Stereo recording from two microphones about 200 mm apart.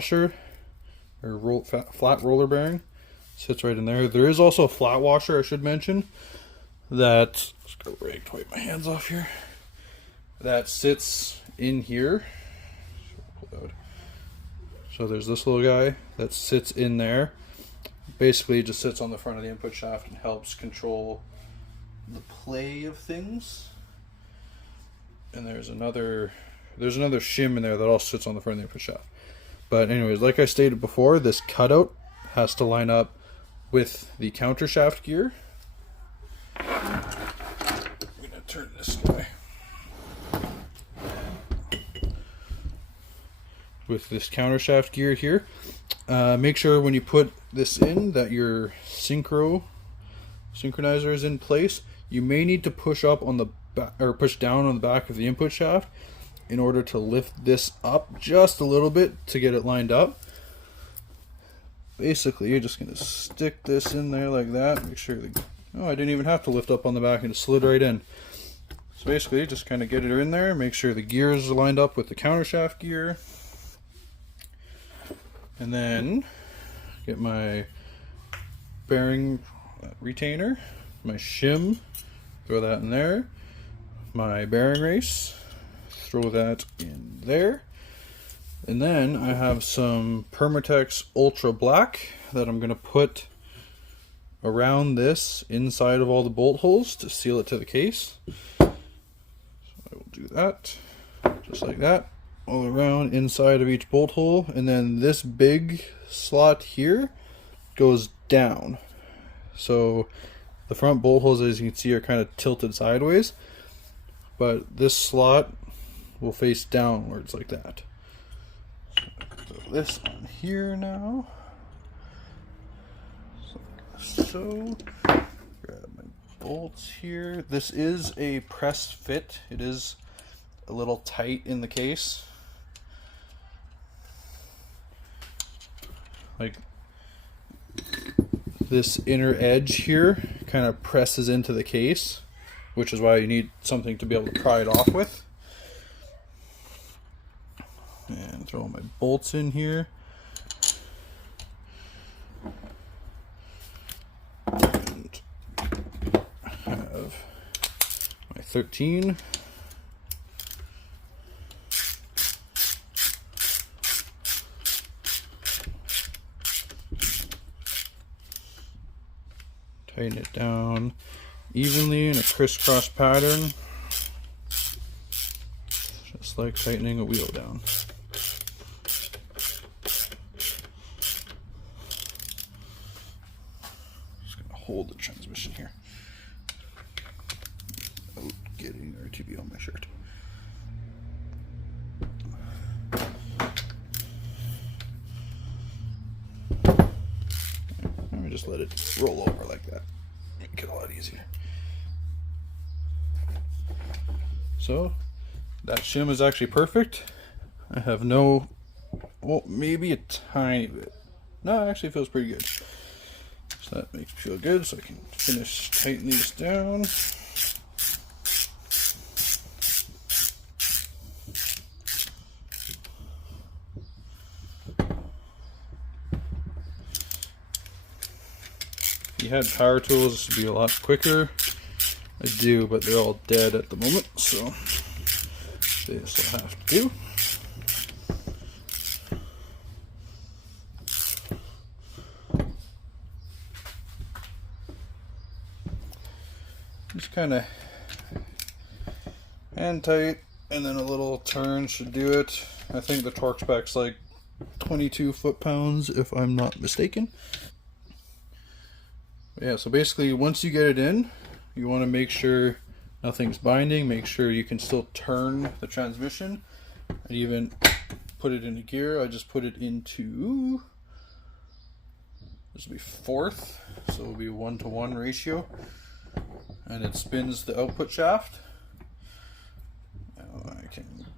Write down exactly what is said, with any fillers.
washer or roll, flat roller bearing. Sits right in there. There is also a flat washer, I should mention, that, let's go right to wipe my hands off here, that sits in here. So there's this little guy that sits in there. Basically it just sits on the front of the input shaft and helps control the play of things. And there's another there's another shim in there that also sits on the front of the input shaft. But anyways, like I stated before, this cutout has to line up with the counter shaft gear. I'm gonna turn this way. With this counter shaft gear here. Uh, make sure when you put this in that your synchro synchronizer is in place. You may need to push up on the back or push down on the back of the input shaft in order to lift this up just a little bit to get it lined up. Basically, you're just going to stick this in there like that. Make sure that, oh, I didn't even have to lift up on the back and it slid right in. So basically, just kind of get it in there. Make sure the gears are lined up with the counter shaft gear. And then get my bearing retainer, my shim, throw that in there. My bearing race, throw that in there. And then I have some Permatex Ultra Black that I'm going to put around this inside of all the bolt holes to seal it to the case. So I will do that just like that, all around inside of each bolt hole. And then this big slot here goes down. So the front bolt holes, as you can see, are kind of tilted sideways, but this slot will face downwards like that. Put this on here now. So, grab my bolts here. This is a press fit. It is a little tight in the case. Like this inner edge here kind of presses into the case, which is why you need something to be able to pry it off with. And throw my bolts in here. And have my thirteen. Tighten it down evenly in a crisscross pattern, just like tightening a wheel down. Hold the transmission here. Oh, getting R T B on my shirt. Let me just let it roll over like that. Make it a lot easier. So that shim is actually perfect. I have no, well, maybe a tiny bit. No, it actually feels pretty good. So that makes me feel good, so I can finish tightening these down. If you had power tools, this would be a lot quicker. I do, but they're all dead at the moment, so this will have to do. Just kind of hand tight, and then a little turn should do it. I think the torque spec's like twenty-two foot-pounds, if I'm not mistaken. Yeah, so basically once you get it in, you want to make sure nothing's binding. Make sure you can still turn the transmission and even put it into gear. I just put it into, this will be fourth, so it'll be one to one ratio. And it spins the output shaft. Now I can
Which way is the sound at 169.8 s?
40° left (ahead or behind).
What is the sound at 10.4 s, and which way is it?
Speech, 40° left (ahead or behind).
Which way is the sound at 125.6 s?
15° left (ahead or behind).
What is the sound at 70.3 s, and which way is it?
Speech, 40° left (ahead or behind).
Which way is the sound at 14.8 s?
45° left (ahead or behind).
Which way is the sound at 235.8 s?
40° left (ahead or behind).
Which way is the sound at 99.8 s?
45° left (ahead or behind).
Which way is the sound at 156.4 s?
45° left (ahead or behind).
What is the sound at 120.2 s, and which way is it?
Speech, 15° left (ahead or behind).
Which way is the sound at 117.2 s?
45° left (ahead or behind).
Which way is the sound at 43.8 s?
45° left (ahead or behind).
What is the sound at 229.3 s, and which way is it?
Speech, 35° left (ahead or behind).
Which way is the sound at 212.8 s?
30° left (ahead or behind).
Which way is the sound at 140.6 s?
40° left (ahead or behind).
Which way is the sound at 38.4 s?
25° left (ahead or behind).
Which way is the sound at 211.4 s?
25° left (ahead or behind).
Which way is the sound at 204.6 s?
50° left (ahead or behind).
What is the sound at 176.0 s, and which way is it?
Speech, 35° left (ahead or behind).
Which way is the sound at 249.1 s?
20° left (ahead or behind).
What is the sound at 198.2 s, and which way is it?
Mechanisms, 40° left (ahead or behind).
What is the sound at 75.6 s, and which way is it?
Speech, 35° left (ahead or behind).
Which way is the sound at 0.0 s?
45° left (ahead or behind).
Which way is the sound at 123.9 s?
15° left (ahead or behind).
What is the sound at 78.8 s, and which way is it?
Speech, 45° left (ahead or behind).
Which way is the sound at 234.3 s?
35° left (ahead or behind).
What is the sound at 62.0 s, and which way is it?
Speech, 35° left (ahead or behind).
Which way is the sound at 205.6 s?
30° left (ahead or behind).